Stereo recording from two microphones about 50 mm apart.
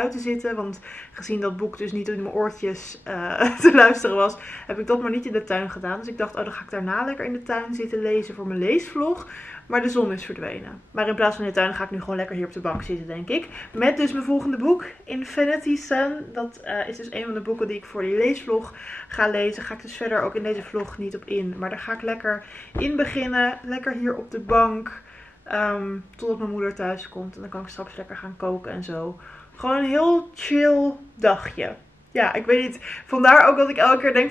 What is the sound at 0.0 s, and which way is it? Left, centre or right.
Speech, centre.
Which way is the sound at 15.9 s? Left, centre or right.
Left.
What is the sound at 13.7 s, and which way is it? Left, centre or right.
Speech, centre.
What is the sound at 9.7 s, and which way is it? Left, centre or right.
Speech, centre.